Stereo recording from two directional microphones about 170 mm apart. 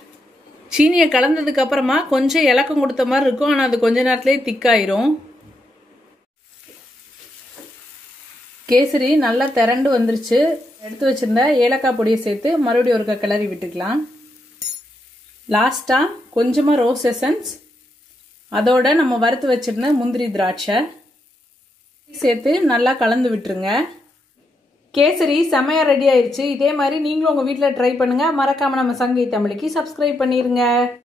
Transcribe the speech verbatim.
சீனியை கலந்ததுக்கு அப்புறமா கொஞ்சம் இலக்கம் கொடுத்த மாதிரி இருக்கும், ஆனால் அது கொஞ்ச நேரத்திலே திக்காயிரும். கேசரி நல்லா திரண்டு வந்துருச்சு. எடுத்து வச்சிருந்த ஏலக்காய் பொடியை சேர்த்து மறுபடியும் ஒரு கிளறி விட்டுக்கலாம். லாஸ்டா கொஞ்சமா ரோஸ் எசன்ஸ், அதோட நம்ம வறுத்து வச்சிருந்த முந்திரி திராட்சை சேர்த்து நல்லா கலந்து விட்டுருங்க. கேசரி செமையா ரெடி ஆயிடுச்சு. இதே மாதிரி நீங்களும் உங்க வீட்டில் ட்ரை பண்ணுங்க. மறக்காம நம்ம சங்கீத தமிழுக்கு சப்ஸ்கிரைப் பண்ணிருங்க.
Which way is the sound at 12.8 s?
30° right (ahead or behind).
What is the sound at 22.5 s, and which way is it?
A woman's voice, centre (ahead or behind).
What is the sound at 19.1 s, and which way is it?
Speech, 25° right (ahead or behind).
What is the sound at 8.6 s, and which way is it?
A woman's voice, centre (ahead or behind).